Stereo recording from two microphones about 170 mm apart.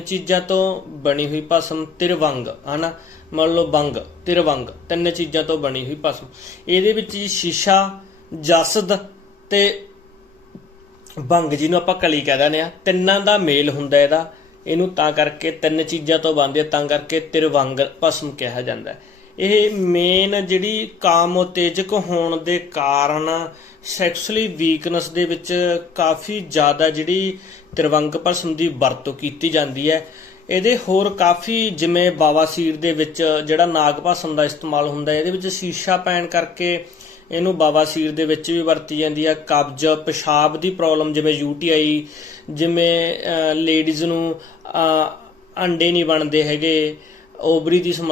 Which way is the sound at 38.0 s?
50° left (ahead or behind).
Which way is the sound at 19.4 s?
50° left (ahead or behind).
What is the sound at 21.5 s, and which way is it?
A man's voice, 50° left (ahead or behind).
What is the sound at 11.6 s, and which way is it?
A man's voice, 45° left (ahead or behind).